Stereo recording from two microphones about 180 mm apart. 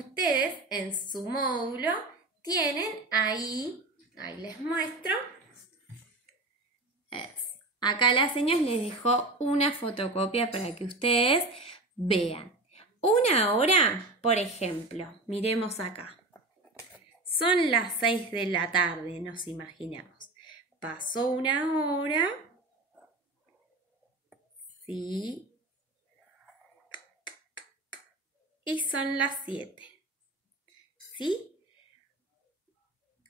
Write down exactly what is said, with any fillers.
ustedes en su módulo tienen ahí, ahí les muestro. Es. Acá la señora les dejó una fotocopia para que ustedes vean. Una hora, por ejemplo, miremos acá. Son las seis de la tarde, nos imaginamos. Pasó una hora. Sí. Y son las siete. ¿Sí?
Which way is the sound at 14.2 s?
40° left (ahead or behind).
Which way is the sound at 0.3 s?
25° left (ahead or behind).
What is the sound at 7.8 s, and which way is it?
Speech, 25° left (ahead or behind).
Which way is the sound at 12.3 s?
30° left (ahead or behind).